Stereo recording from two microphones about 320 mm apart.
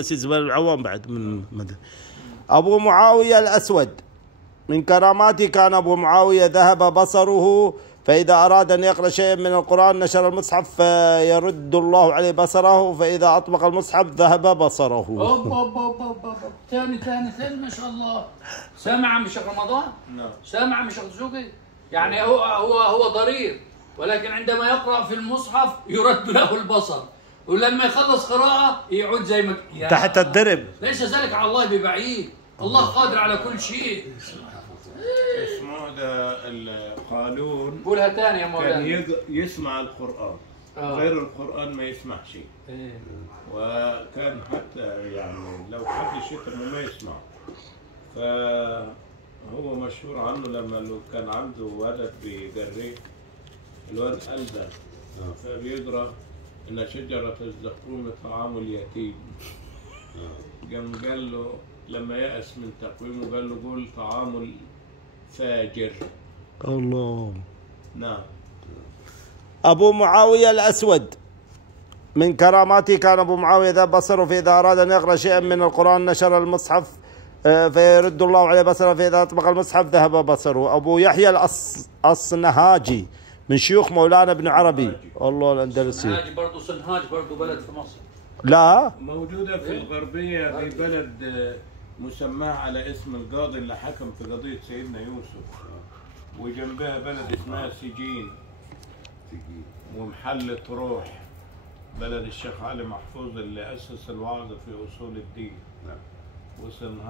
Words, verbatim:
الزبير العوام بعد من مدى. أبو معاوية الأسود من كراماته كان أبو معاوية ذهب بصره، فإذا أراد أن يقرأ شيئا من القرآن نشر المصحف فيرد الله عليه بصره، فإذا أطبق المصحف ذهب بصره. أوب أوب أوب أوب ثاني ثاني ثاني ما شاء الله. سامع عم شيخ رمضان؟ نعم. سامع عم شيخ دسوقي؟ يعني هو هو هو ضرير، ولكن عندما يقرأ في المصحف يرد له البصر، ولما يخلص قراءة يعود زي ما يعني تحت الدرب. ليس ذلك على الله ببعيد، الله قادر على كل شيء. اسمه ده القانون. قولها ثاني يا مولانا. كان يسمع القرآن، آه. غير القرآن ما يسمع شيء. إيه. وكان حتى يعني لو حد شتمه ما يسمع. فهو مشهور عنه لما كان عنده ولد بيجريه، الولد ألدى، فبيقرأ إن شجرة الزقوم طعام اليتيم. قام قال له لما يأس من تقويمه قال له قول طعام الفاجر. الله. نعم. أبو معاوية الأسود من كراماته كان أبو معاوية ذا بصره، فإذا أراد أن يقرأ شيئا من القرآن نشر المصحف فيرد الله عليه بصره، فإذا أطبق المصحف ذهب بصره. أبو يحيى الأصنهاجي من شيوخ مولانا ابن عربي الله الأندلسي. صنهاج برضه، صنهاج برضه بلد في مصر. لا موجودة في الغربية في بلد مسماه على اسم القاضي اللي حكم في قضية سيدنا يوسف، وجنبها بلد اسمها سجين ومحلة روح، بلد الشيخ علي محفوظ اللي أسس الوعظ في أصول الدين. وصنهاج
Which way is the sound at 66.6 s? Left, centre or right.
Centre.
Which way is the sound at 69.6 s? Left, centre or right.
Centre.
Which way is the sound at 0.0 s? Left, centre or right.
Centre.